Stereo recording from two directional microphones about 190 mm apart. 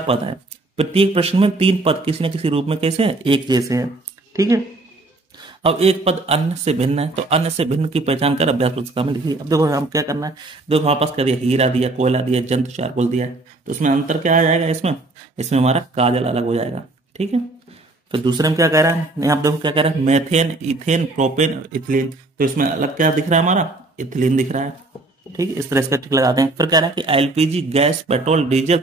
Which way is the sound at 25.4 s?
15° right (ahead or behind).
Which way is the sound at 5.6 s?
30° right (ahead or behind).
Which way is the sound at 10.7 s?
30° right (ahead or behind).